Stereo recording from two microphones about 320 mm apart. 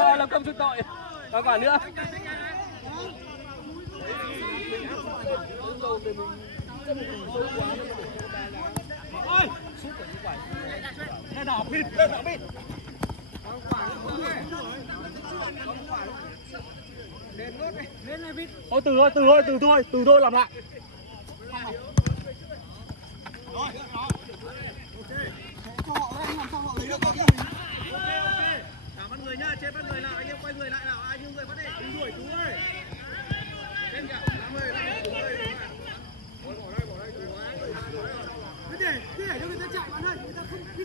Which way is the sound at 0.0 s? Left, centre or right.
Left.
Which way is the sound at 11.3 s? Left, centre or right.
Left.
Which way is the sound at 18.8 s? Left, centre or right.
Right.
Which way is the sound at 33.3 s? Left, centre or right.
Left.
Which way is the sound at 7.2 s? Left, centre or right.
Left.